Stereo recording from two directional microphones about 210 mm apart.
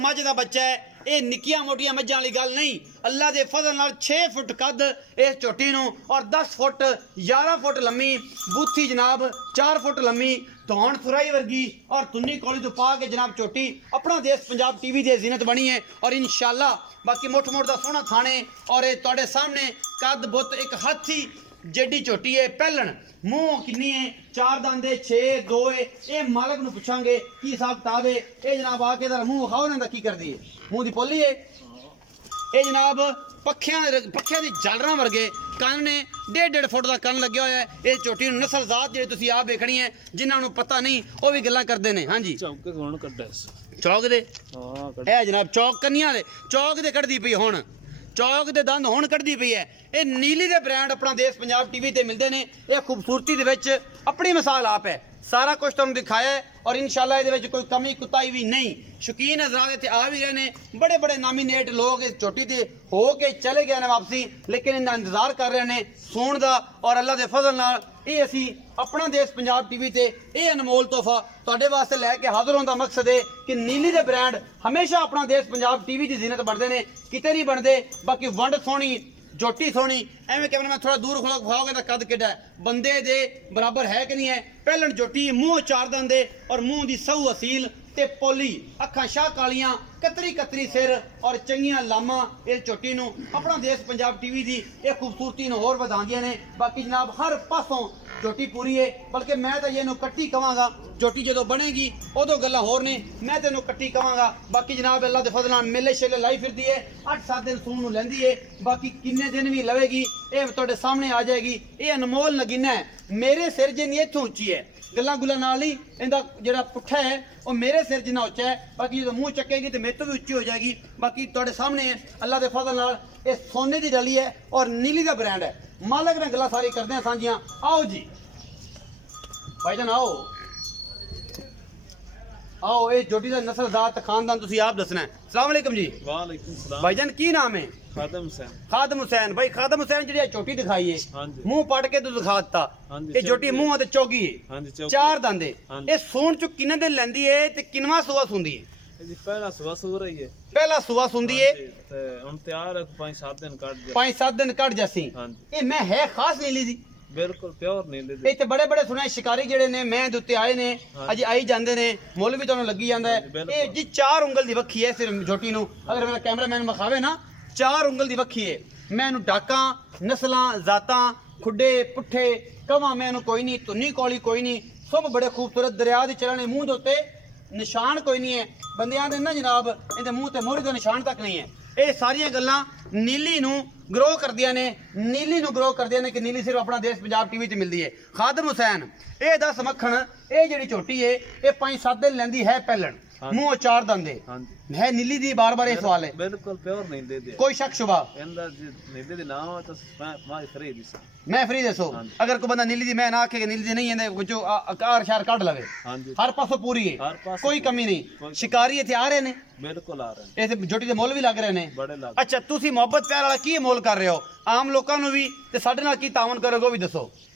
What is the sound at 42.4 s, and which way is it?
Speech, 25° right (ahead or behind).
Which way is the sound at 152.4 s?
10° left (ahead or behind).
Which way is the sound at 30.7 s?
20° right (ahead or behind).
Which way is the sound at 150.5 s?
Centre (ahead or behind).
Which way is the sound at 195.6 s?
Centre (ahead or behind).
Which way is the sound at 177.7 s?
5° right (ahead or behind).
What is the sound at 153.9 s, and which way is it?
A man's voice, 5° right (ahead or behind).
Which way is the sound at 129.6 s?
5° right (ahead or behind).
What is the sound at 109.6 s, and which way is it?
Speech, 5° right (ahead or behind).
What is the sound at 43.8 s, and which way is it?
A man's voice, 50° right (ahead or behind).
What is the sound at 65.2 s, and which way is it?
A man's voice, 5° right (ahead or behind).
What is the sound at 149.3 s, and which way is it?
Speech, 5° left (ahead or behind).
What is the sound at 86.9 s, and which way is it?
A man's voice, 35° right (ahead or behind).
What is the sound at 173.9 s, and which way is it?
A man's voice, 5° right (ahead or behind).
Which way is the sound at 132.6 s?
10° right (ahead or behind).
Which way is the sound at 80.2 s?
35° right (ahead or behind).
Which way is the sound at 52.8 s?
15° right (ahead or behind).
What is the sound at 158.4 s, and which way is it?
A man's voice, 5° right (ahead or behind).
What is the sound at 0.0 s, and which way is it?
A man's voice, 35° right (ahead or behind).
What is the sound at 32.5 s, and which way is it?
A man's voice, 35° right (ahead or behind).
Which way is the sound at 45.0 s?
35° right (ahead or behind).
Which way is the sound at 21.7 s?
45° right (ahead or behind).